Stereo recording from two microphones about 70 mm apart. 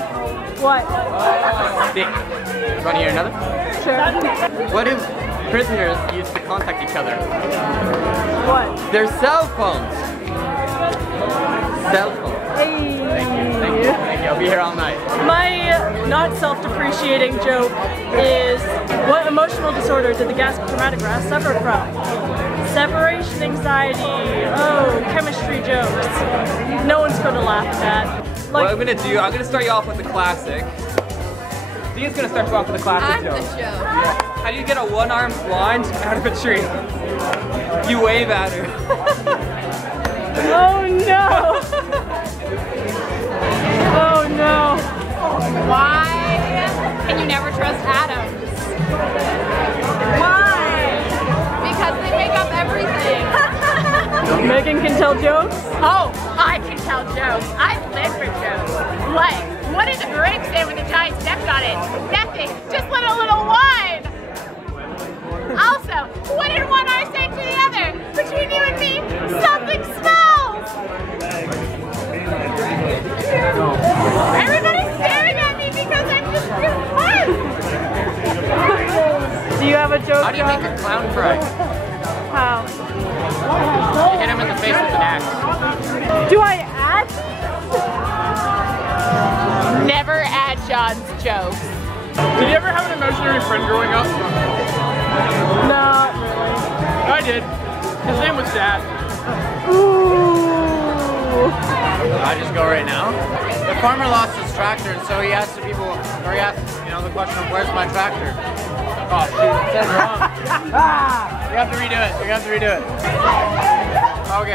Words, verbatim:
What? Stick. Want to hear another? Sure. What if prisoners used to contact each other? What? Their cell phones. Cell phones. Hey. Thank you, thank you, thank you. I'll be here all night. My not self-depreciating joke is, what emotional disorder did the gas chromatograph suffer from? Separation anxiety. Oh, chemistry jokes. No one's going to laugh at that. Like, what I'm going to do, I'm going to start you off with a classic. Dean's going to start you off with a classic I'm joke. The joke. How do you get a one-armed blonde out of a tree? You wave at her. Oh no! Oh no! Why can you never trust atoms? Why? Because they make up everything. Megan can tell jokes? Oh, I can tell jokes. I live for jokes. Like, what did the grape say when the giant stepped on it? Nothing, just let a little wine. Also, what did one eye say to the other? Between you and me, something smells! Everybody's staring at me because I'm just too fun! Do you have a joke? How do you make a clown cry? How? You hit him in the face with an axe. Do I add? Never add John's jokes. Did you ever have an imaginary friend growing up? Not really. I did. His name was Dad. Ooh. I just go right now. The farmer lost his tractor, and so he asked the people, or he asked, you know, the question of where's my tractor? Oh shoot, it says wrong. You have to redo it. You have to redo it. Okay.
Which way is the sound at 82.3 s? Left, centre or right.
Right.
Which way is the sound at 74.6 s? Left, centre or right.
Left.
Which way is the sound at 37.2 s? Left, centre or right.
Centre.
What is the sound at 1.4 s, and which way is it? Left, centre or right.
Speech, right.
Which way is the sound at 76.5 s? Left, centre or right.
Centre.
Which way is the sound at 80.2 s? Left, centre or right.
Centre.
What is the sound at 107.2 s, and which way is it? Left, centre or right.
Speech, centre.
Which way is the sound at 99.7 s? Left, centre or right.
Left.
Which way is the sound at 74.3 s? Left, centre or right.
Centre.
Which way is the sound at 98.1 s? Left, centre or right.
Centre.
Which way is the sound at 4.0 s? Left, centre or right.
Right.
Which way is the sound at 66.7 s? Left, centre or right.
Centre.